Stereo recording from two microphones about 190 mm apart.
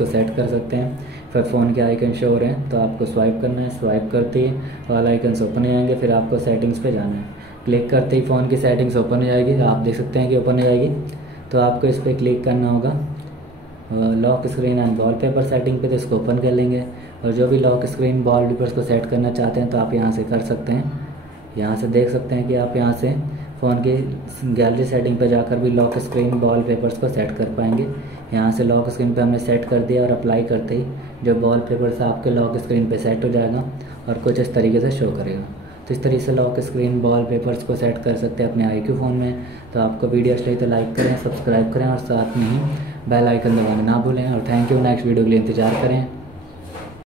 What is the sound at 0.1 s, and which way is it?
A man's voice, 60° right (ahead or behind).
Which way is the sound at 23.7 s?
60° right (ahead or behind).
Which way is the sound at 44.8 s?
55° right (ahead or behind).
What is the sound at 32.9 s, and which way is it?
Speech, 60° right (ahead or behind).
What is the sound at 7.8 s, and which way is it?
A man's voice, 60° right (ahead or behind).